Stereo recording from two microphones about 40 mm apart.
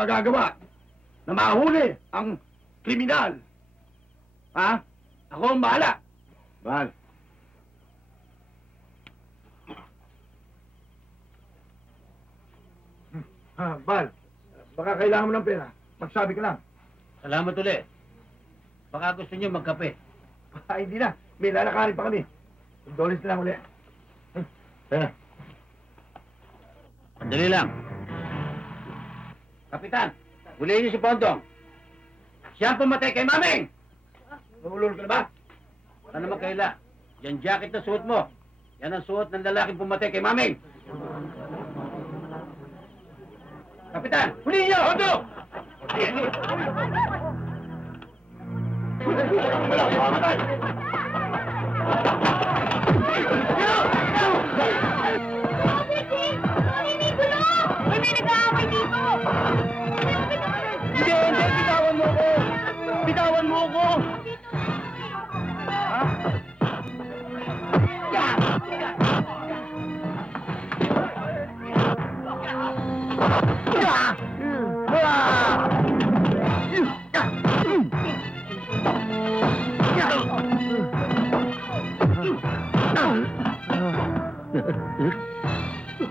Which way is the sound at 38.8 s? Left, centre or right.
Left.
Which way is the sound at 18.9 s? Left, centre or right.
Left.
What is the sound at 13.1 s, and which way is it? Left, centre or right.
A man's voice, left.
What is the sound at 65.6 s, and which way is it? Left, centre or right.
Music, left.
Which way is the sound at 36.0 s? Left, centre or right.
Left.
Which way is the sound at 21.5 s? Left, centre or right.
Left.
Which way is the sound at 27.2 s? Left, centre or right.
Left.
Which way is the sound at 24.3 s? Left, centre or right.
Left.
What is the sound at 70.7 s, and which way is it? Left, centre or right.
Music, left.